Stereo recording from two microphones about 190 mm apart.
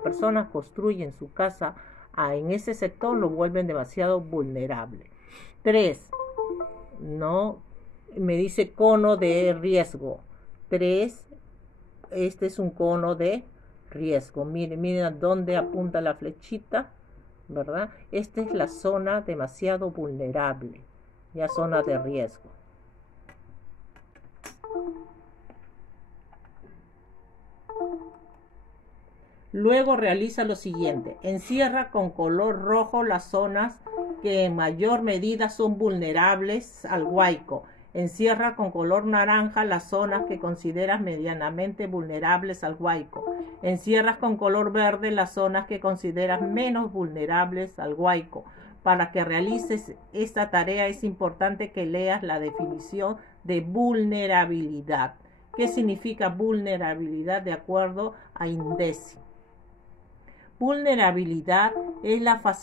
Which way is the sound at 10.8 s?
Centre (ahead or behind).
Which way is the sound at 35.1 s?
25° right (ahead or behind).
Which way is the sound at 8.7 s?
30° right (ahead or behind).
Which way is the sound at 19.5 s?
5° right (ahead or behind).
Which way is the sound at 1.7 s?
35° right (ahead or behind).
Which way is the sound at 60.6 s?
25° right (ahead or behind).